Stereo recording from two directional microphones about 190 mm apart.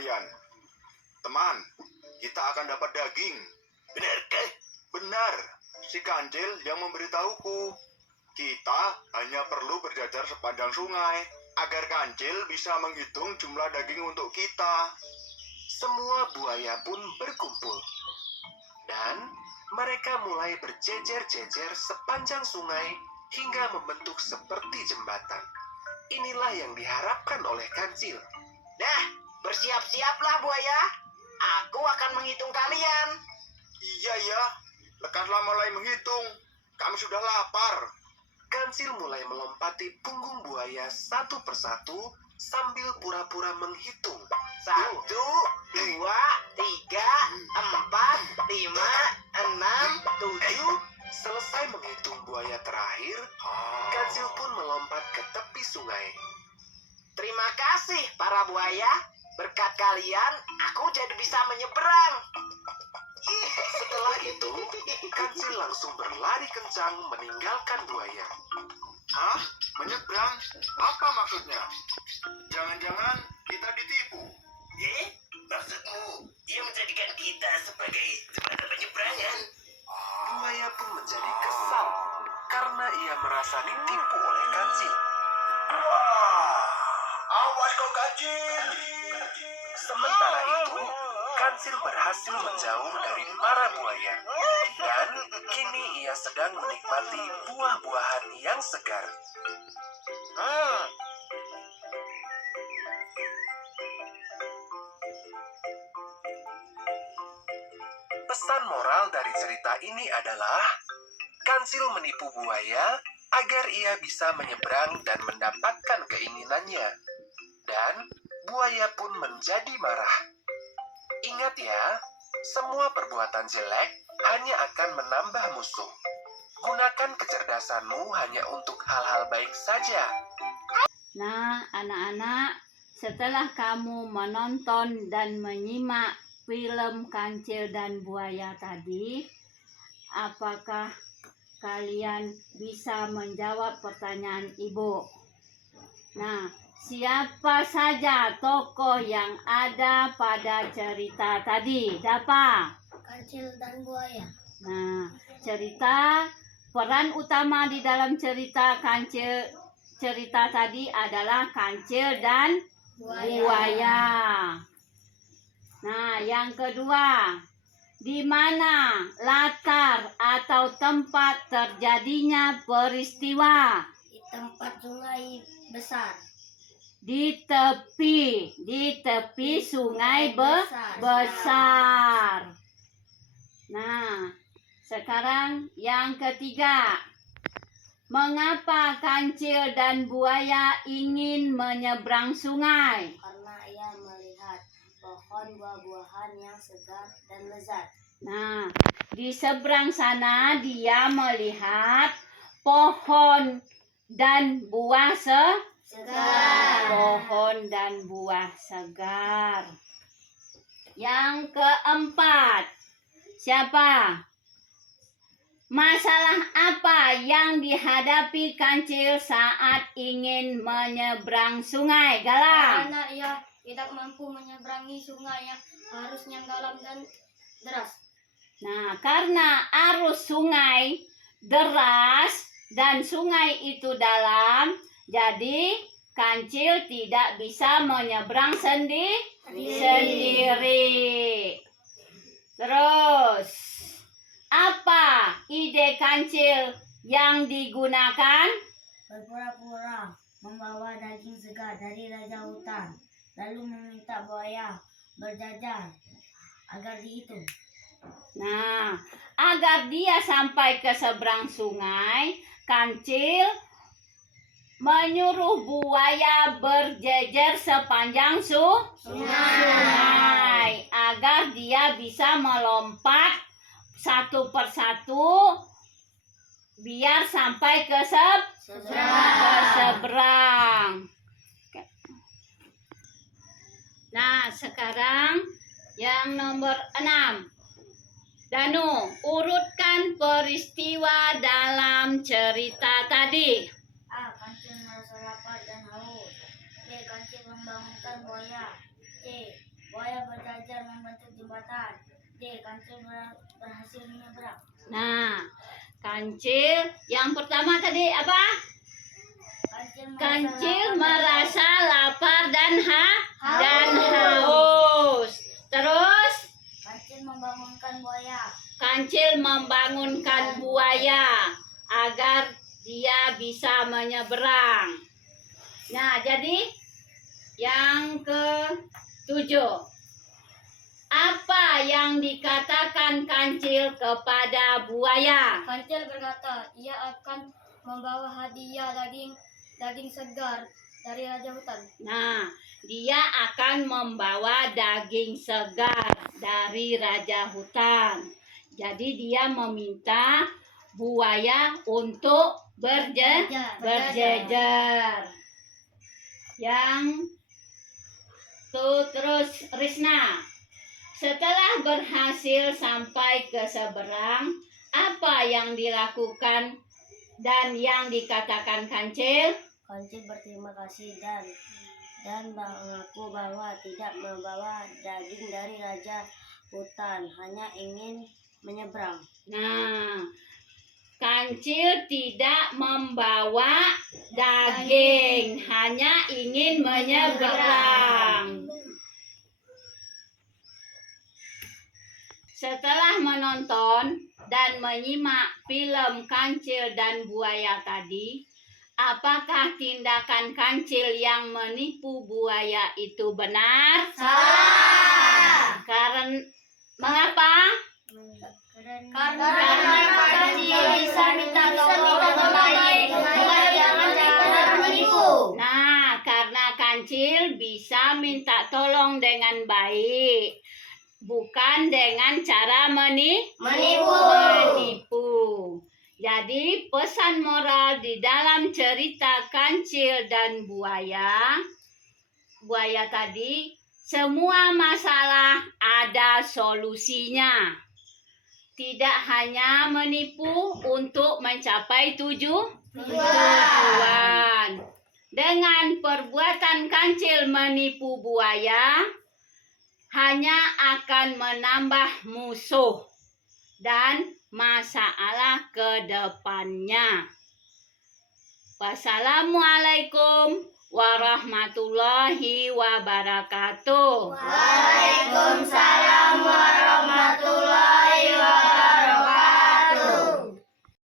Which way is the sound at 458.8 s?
45° right (ahead or behind).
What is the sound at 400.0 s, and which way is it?
A woman's voice, 45° right (ahead or behind).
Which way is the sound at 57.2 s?
15° left (ahead or behind).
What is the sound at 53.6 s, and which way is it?
Music, 15° left (ahead or behind).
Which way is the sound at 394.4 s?
45° right (ahead or behind).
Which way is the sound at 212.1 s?
40° right (ahead or behind).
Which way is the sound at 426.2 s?
45° right (ahead or behind).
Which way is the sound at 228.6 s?
40° right (ahead or behind).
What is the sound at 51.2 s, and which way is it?
Music, 15° left (ahead or behind).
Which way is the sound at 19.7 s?
15° left (ahead or behind).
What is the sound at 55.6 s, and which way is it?
Speech, 20° left (ahead or behind).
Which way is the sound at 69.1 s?
25° left (ahead or behind).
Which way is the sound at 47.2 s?
20° left (ahead or behind).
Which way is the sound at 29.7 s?
20° left (ahead or behind).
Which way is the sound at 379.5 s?
40° right (ahead or behind).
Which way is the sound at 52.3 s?
15° left (ahead or behind).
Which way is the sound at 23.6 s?
15° left (ahead or behind).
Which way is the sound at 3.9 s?
20° left (ahead or behind).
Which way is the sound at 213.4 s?
45° right (ahead or behind).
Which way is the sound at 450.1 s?
45° right (ahead or behind).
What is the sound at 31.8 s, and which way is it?
Music, 20° left (ahead or behind).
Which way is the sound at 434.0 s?
45° right (ahead or behind).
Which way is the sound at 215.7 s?
45° right (ahead or behind).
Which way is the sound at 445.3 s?
45° right (ahead or behind).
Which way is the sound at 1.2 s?
20° left (ahead or behind).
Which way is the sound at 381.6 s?
40° right (ahead or behind).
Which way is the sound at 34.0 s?
20° left (ahead or behind).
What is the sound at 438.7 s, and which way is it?
Speech, 45° right (ahead or behind).